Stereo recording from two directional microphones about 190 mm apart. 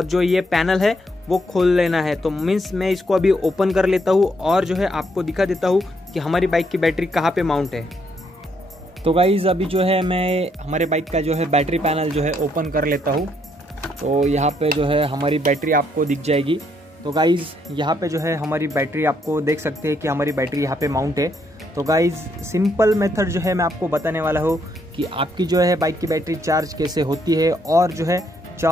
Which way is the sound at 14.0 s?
35° right (ahead or behind).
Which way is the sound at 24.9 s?
25° right (ahead or behind).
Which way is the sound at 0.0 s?
Centre (ahead or behind).